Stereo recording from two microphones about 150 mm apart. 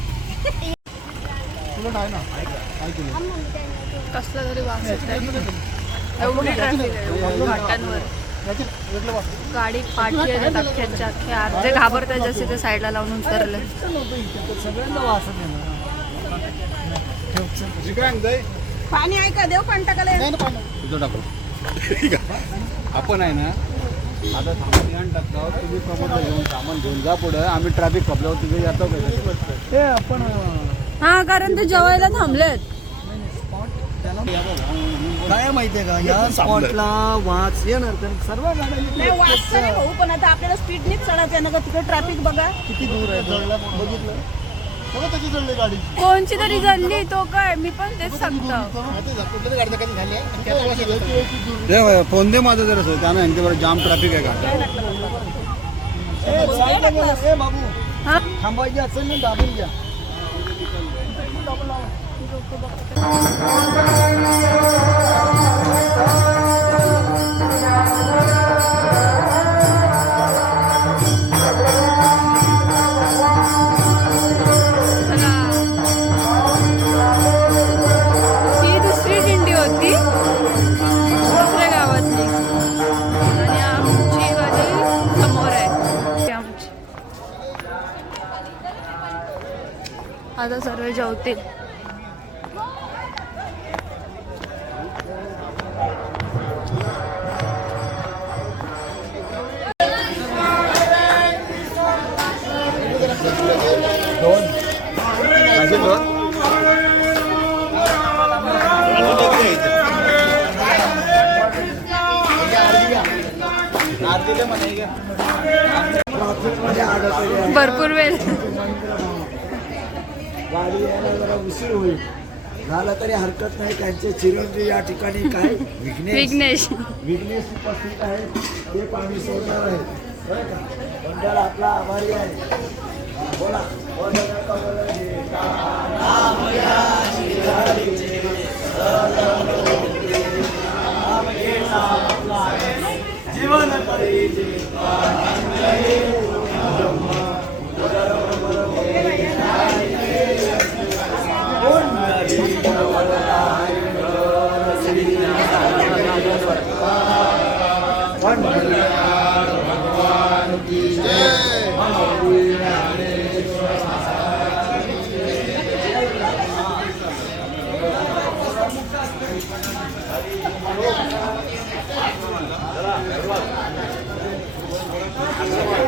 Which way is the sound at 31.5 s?
30° right (ahead or behind).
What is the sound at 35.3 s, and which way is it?
Speech, 55° right (ahead or behind).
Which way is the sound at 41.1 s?
50° left (ahead or behind).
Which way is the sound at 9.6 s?
5° left (ahead or behind).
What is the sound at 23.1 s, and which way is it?
Speech, 90° right.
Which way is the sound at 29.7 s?
45° right (ahead or behind).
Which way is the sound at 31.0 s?
10° right (ahead or behind).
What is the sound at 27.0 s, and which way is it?
Speech, 25° right (ahead or behind).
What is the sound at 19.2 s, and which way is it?
Speech, 75° left (ahead or behind).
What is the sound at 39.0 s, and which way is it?
Speech, 60° left (ahead or behind).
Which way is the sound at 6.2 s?
5° left (ahead or behind).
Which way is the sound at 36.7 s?
15° right (ahead or behind).